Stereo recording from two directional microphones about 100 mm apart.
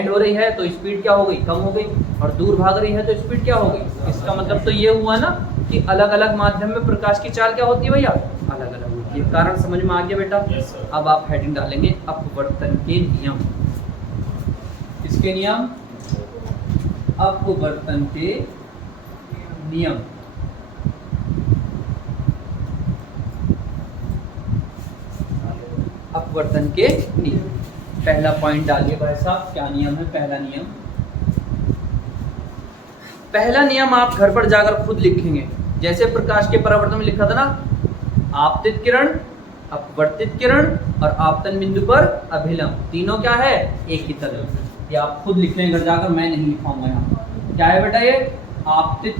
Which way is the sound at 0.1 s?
15° right (ahead or behind).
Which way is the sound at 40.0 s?
5° right (ahead or behind).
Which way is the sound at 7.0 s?
Centre (ahead or behind).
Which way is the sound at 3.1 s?
20° right (ahead or behind).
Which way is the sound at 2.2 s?
10° right (ahead or behind).